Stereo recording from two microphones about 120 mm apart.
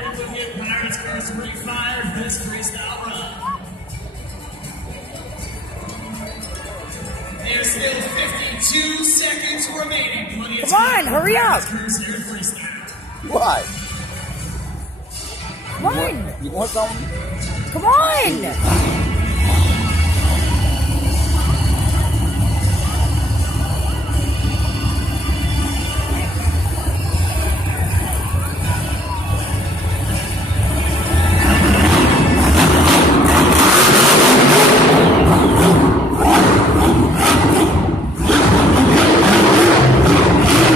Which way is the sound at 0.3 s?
45° left (ahead or behind).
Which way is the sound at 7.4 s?
45° left (ahead or behind).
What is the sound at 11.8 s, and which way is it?
Speech, 50° left (ahead or behind).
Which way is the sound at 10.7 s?
20° left (ahead or behind).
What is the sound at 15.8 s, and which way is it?
Speech, 20° left (ahead or behind).